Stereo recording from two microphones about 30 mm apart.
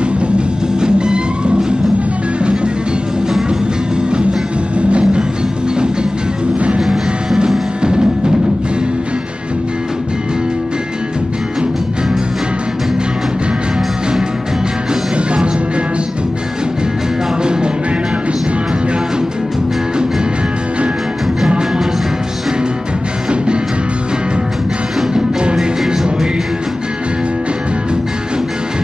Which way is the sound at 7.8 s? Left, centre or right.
Right.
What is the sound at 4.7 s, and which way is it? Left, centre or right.
Music, right.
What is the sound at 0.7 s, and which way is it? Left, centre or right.
Music, right.